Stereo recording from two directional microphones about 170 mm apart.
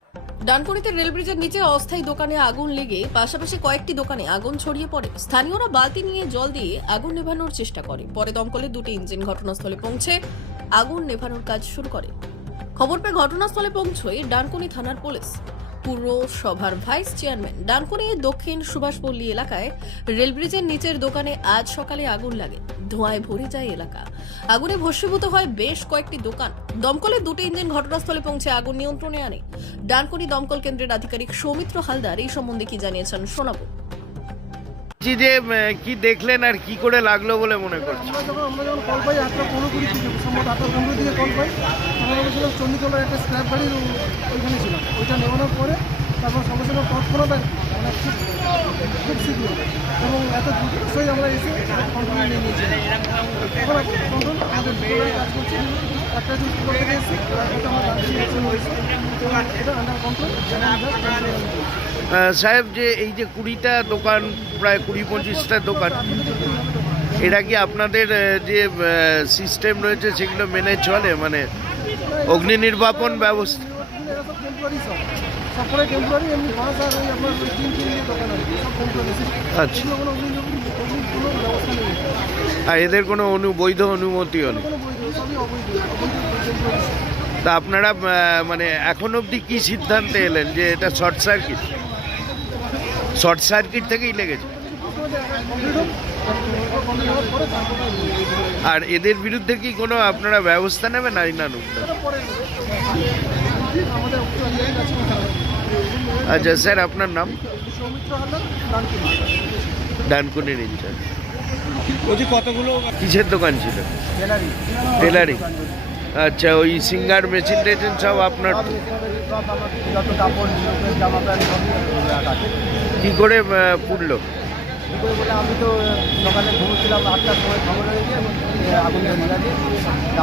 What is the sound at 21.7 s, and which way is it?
A woman's voice, 25° left (ahead or behind).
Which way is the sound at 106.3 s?
5° left (ahead or behind).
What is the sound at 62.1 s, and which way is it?
Speech, 5° left (ahead or behind).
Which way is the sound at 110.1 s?
5° left (ahead or behind).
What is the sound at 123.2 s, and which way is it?
Speech, 5° left (ahead or behind).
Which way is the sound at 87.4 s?
5° left (ahead or behind).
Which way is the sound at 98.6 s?
5° left (ahead or behind).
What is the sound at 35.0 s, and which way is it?
Speech, 5° left (ahead or behind).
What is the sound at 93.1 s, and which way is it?
Speech, 10° left (ahead or behind).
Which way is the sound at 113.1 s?
5° left (ahead or behind).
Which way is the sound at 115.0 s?
Centre (ahead or behind).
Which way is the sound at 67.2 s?
Centre (ahead or behind).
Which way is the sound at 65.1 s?
Centre (ahead or behind).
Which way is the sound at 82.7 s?
10° left (ahead or behind).